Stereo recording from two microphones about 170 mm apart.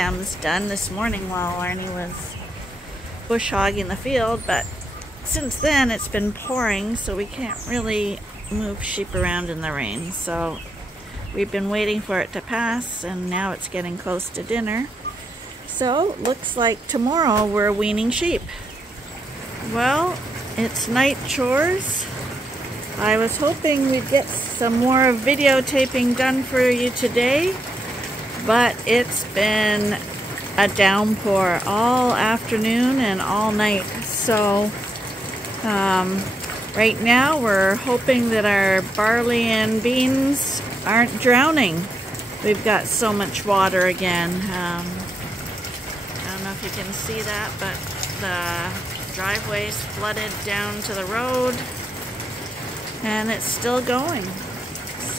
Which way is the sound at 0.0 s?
Centre (ahead or behind).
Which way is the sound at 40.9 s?
10° right (ahead or behind).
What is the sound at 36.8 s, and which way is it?
Speech, centre (ahead or behind).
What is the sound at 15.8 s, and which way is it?
Speech, 25° right (ahead or behind).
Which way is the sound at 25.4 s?
5° right (ahead or behind).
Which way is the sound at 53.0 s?
5° left (ahead or behind).